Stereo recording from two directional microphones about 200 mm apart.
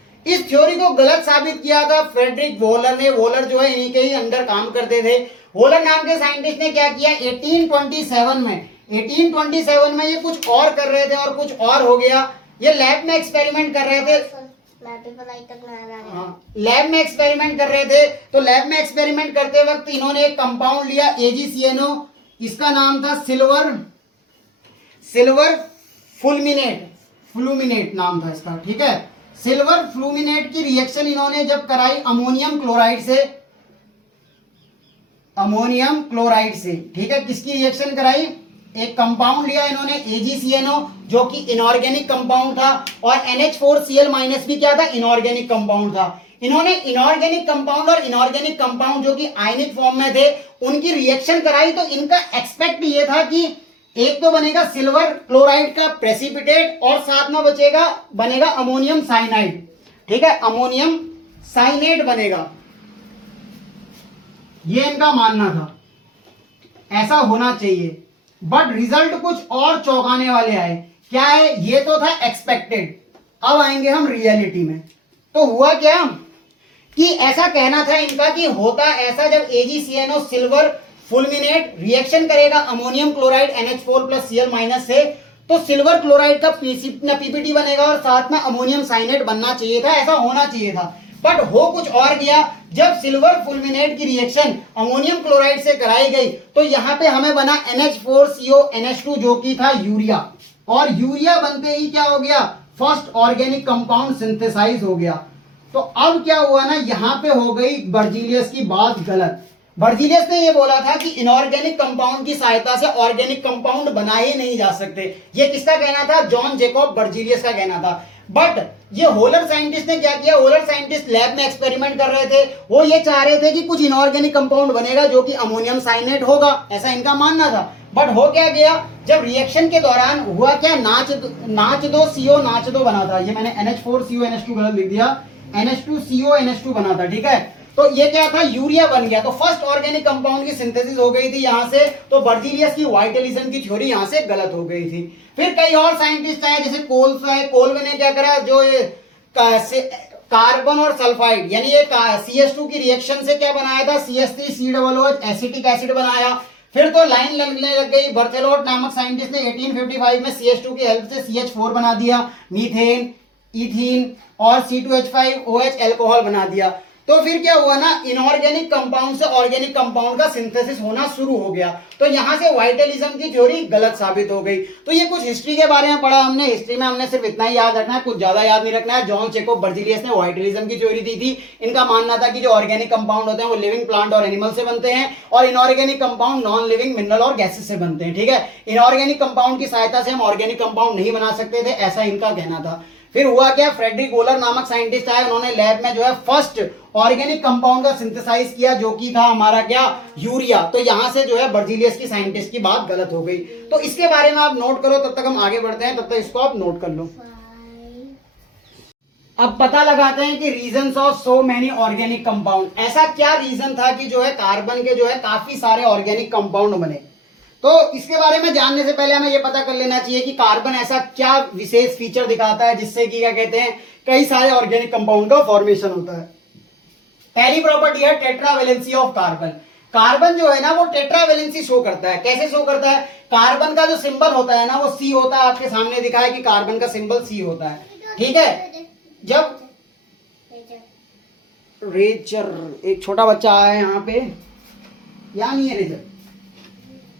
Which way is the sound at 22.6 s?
25° left (ahead or behind).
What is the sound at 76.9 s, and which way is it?
A woman's voice, 15° left (ahead or behind).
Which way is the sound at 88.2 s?
20° left (ahead or behind).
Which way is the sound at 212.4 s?
20° left (ahead or behind).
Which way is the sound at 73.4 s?
10° right (ahead or behind).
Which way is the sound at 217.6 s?
30° right (ahead or behind).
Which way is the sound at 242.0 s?
35° left (ahead or behind).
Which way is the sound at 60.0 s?
10° left (ahead or behind).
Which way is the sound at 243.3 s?
25° right (ahead or behind).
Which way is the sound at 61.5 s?
50° left (ahead or behind).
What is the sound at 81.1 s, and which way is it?
A woman's voice, 40° left (ahead or behind).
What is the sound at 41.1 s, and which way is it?
A woman's voice, 40° left (ahead or behind).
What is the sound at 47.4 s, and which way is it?
Speech, 35° left (ahead or behind).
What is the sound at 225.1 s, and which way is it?
Speech, 10° right (ahead or behind).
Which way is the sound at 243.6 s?
50° right (ahead or behind).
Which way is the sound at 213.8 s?
35° left (ahead or behind).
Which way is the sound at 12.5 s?
45° left (ahead or behind).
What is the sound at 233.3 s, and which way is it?
Speech, 25° left (ahead or behind).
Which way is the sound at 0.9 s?
45° left (ahead or behind).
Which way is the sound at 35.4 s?
15° left (ahead or behind).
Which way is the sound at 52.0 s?
10° left (ahead or behind).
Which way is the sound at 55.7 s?
35° left (ahead or behind).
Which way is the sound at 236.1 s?
45° left (ahead or behind).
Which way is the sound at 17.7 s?
35° left (ahead or behind).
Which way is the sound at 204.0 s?
45° left (ahead or behind).